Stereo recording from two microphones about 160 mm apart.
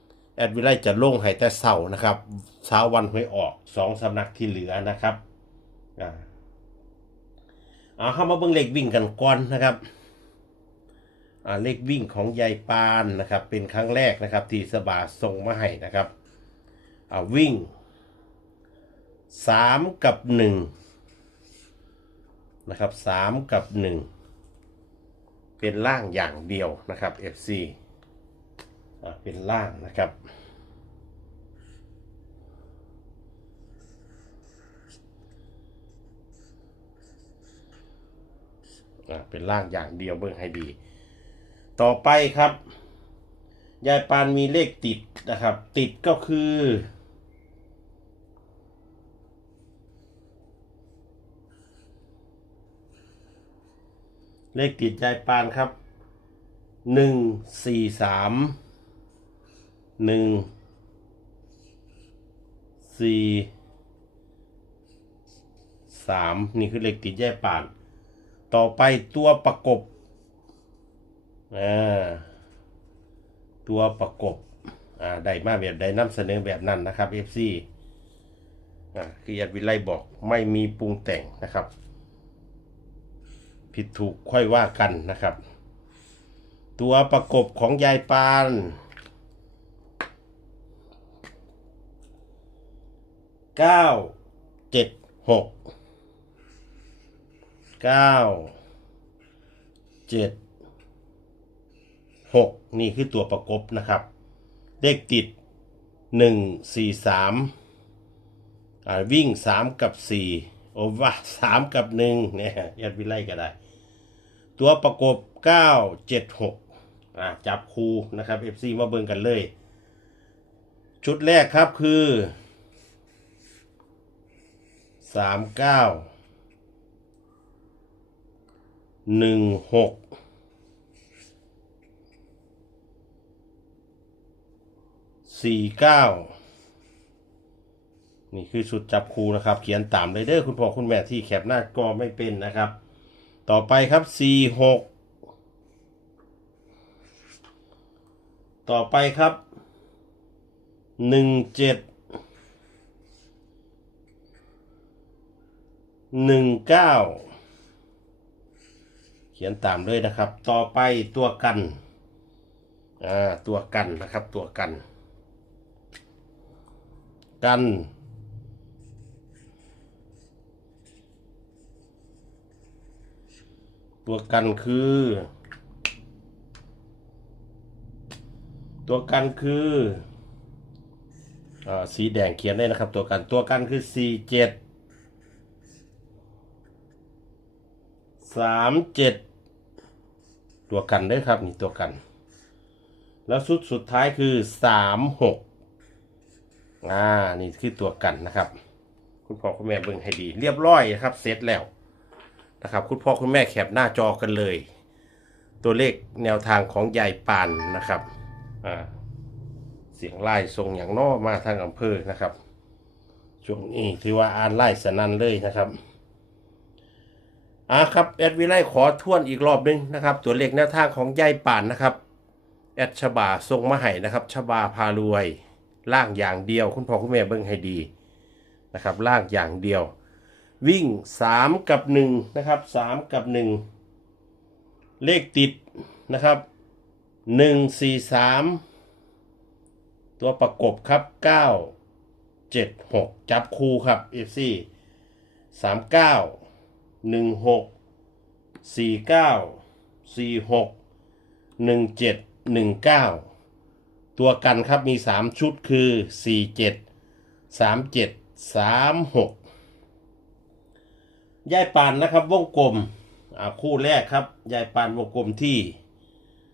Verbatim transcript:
แอดวิไลจะลงให้แต่เช้านะครับเช้าวันหวยออกสองสำนักที่เหลือนะครับอ่าเอาเข้ามาเบิ่งเลขวิ่งกันก่อนนะครับอ่าเลขวิ่งของยายปานนะครับเป็นครั้งแรกนะครับที่สบาส่งมาให้นะครับอ่าวิ่งสามกับหนึ่งนะครับสามกับหนึ่งเป็นล่างอย่างเดียวนะครับ เอฟ ซี อ่าเป็นล่างนะครับอ่าเป็นล่างอย่างเดียวเบิ่งให้ดีต่อไปครับยายปานมีเลขติดนะครับติดก็คือเลขติดยายปานครับหนึ่งสี่สามหนึ่งสี่สามนี่คือเลขติดยายปานต่อไปตัวประกบอ่าตัวประกบอ่าได้มาแบบได้นำเสนอแบบนั้นนะครับ เอฟ ซี อ่าคือแอดวิไลบอกไม่มีปรุงแต่งนะครับผิดถูกค่อยว่ากันนะครับตัวประกบของยายปานเก้าเจ็ดหกเก้าเจ็ดหกนี่คือตัวประกบนะครับเลขติดหนึ่งสี่สามอ่าวิ่งสามกับสี่โอ้ว่าสามกับหนึ่งเนี่ยแอดวิไลก็ได้ตัวประกบเก้าเจ็ดหกอ่าจับคู่นะครับ เอฟ ซี มาเบิ่งกันเลยชุดแรกครับคือสามเก้าหนึ่งหกสี่เก้านี่คือชุดจับคู่นะครับเขียนตามเลยเด้อคุณพ่อคุณแม่ที่แคปหน้าจอไม่เป็นนะครับต่อไปครับสี่หกต่อไปครับหนึ่งเจ็ดหนึ่งเก้าเขียนตามเลยนะครับต่อไปตัวกันอ่าตัวกันนะครับตัวกันกันตัวกันคือตัวกันคืออ่าสีแดงเขียนได้นะครับตัวกันตัวกันคือสี่เจ็ดสามเจ็ดตัวกันได้ครับนี่ตัวกันแล้วชุดสุดท้ายคือสามหกอ่านี่คือตัวกันนะครับคุณพ่อคุณแม่เบิ่งให้ดีเรียบร้อยนะครับเสร็จแล้วนะครับคุณพ่อคุณแม่แคปหน้าจอกันเลยตัวเลขแนวทางของยายปานนะครับอ่าเสียงไล่ส่งอย่างน้อมาทางอำเภอนะครับช่วงนี้ถือว่าอ่านไล่สนั่นเลยนะครับอ่าครับแอดวิไลขอทวนอีกรอบนึงนะครับตัวเลขแนวทางของยายปานนะครับแอดฉบาส่งมาให้นะครับฉบาพารวยล่างอย่างเดียวคุณพ่อคุณแม่เบิ่งให้ดีนะครับล่างอย่างเดียววิ่งสามกับหนึ่งนะครับสามกับหนึ่งเลขติดนะครับหนึ่งสี่สามตัวประกบครับเก้าเจ็ดหกจับคู่ครับ เอฟ ซี สามเก้าหนึ่งหกสี่เก้าสี่หกหนึ่งเจ็ดหนึ่งเก้าตัวกันครับมีสามชุดคือสี่เจ็ดสามเจ็ดสามหกยายปานนะครับวงกลมอ่าคู่แรกครับยายปานวงกลมที่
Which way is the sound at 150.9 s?
55° left (ahead or behind).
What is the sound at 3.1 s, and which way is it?
Speech, 50° left (ahead or behind).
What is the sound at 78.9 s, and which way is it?
Speech, 5° left (ahead or behind).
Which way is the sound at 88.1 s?
30° left (ahead or behind).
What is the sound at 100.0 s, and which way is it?
Speech, 55° left (ahead or behind).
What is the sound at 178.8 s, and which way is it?
Speech, 35° left (ahead or behind).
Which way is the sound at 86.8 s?
55° left (ahead or behind).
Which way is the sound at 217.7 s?
35° left (ahead or behind).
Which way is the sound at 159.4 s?
45° left (ahead or behind).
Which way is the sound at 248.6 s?
50° left (ahead or behind).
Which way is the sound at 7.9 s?
50° left (ahead or behind).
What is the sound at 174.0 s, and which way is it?
Speech, 40° left (ahead or behind).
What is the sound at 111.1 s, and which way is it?
Speech, 60° left (ahead or behind).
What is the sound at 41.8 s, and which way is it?
Speech, 15° left (ahead or behind).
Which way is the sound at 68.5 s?
55° left (ahead or behind).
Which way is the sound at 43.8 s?
25° left (ahead or behind).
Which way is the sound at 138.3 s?
50° left (ahead or behind).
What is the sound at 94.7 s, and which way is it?
Speech, 50° left (ahead or behind).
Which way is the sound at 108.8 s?
55° left (ahead or behind).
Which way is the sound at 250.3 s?
55° left (ahead or behind).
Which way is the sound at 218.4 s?
10° left (ahead or behind).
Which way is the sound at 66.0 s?
55° left (ahead or behind).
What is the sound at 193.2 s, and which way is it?
Speech, 45° left (ahead or behind).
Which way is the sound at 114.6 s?
55° left (ahead or behind).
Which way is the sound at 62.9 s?
55° left (ahead or behind).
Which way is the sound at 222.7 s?
Centre (ahead or behind).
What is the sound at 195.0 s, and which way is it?
Speech, 45° left (ahead or behind).